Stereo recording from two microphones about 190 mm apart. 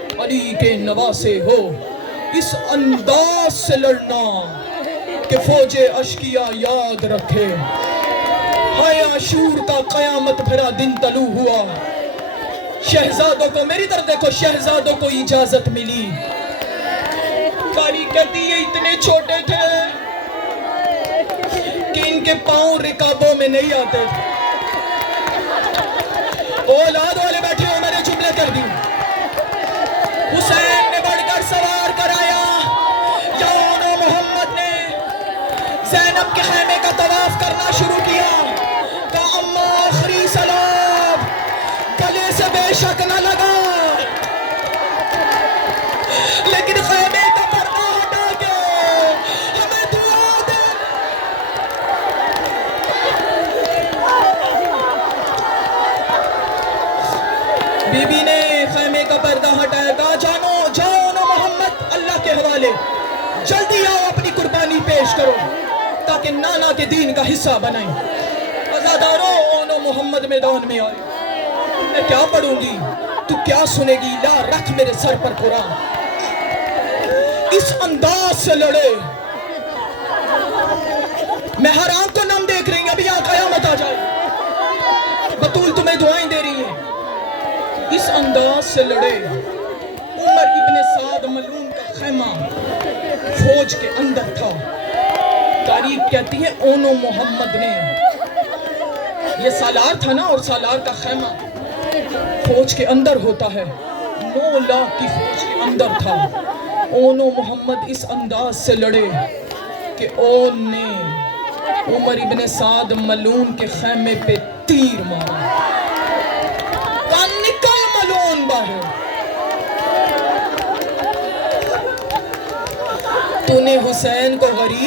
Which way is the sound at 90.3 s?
65° right (ahead or behind).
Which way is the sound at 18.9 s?
65° right (ahead or behind).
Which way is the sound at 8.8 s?
65° right (ahead or behind).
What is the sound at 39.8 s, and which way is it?
Music, 65° right (ahead or behind).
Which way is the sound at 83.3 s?
65° right (ahead or behind).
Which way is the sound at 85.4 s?
65° right (ahead or behind).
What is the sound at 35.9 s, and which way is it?
Music, 60° right (ahead or behind).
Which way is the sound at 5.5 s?
60° right (ahead or behind).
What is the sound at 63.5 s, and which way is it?
Music, 65° right (ahead or behind).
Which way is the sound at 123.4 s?
65° right (ahead or behind).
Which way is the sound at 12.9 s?
65° right (ahead or behind).